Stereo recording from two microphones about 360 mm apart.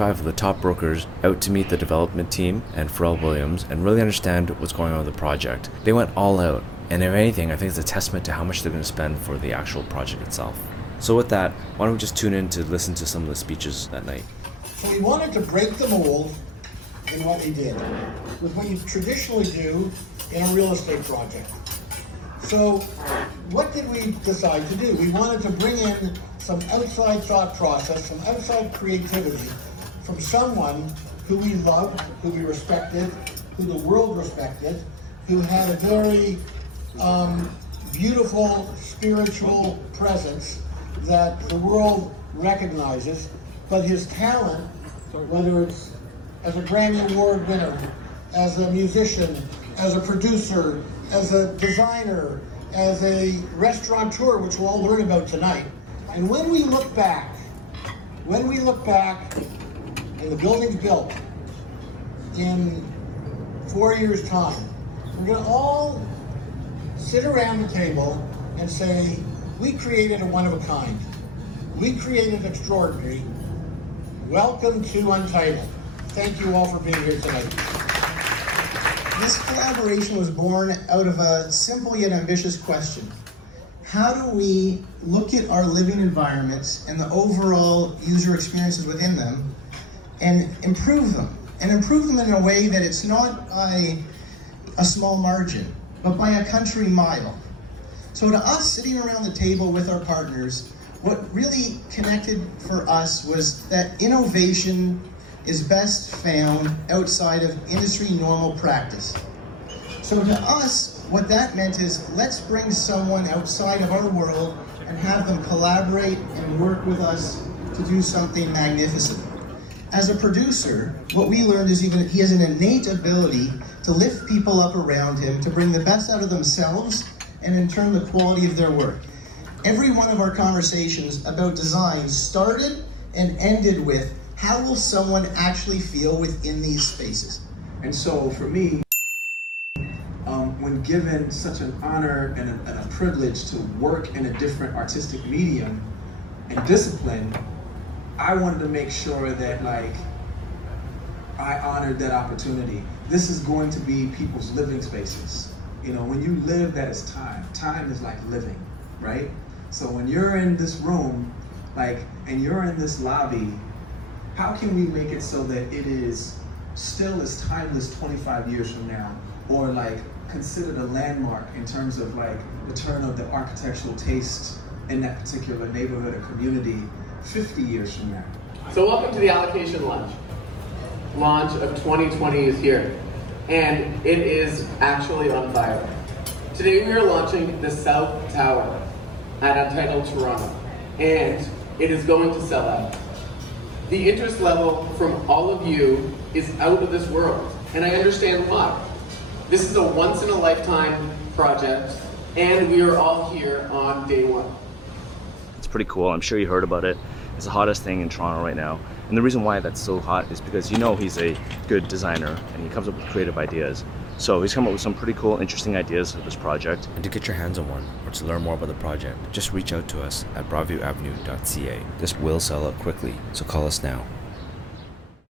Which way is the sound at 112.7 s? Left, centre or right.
Left.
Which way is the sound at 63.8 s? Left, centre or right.
Centre.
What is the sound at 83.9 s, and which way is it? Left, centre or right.
Speech, left.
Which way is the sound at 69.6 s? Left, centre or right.
Centre.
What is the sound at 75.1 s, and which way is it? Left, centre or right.
Speech, centre.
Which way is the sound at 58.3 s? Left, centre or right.
Centre.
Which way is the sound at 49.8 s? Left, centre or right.
Centre.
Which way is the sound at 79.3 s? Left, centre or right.
Left.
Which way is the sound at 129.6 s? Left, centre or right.
Left.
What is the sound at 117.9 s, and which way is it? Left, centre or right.
Speech, left.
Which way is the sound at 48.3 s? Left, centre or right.
Centre.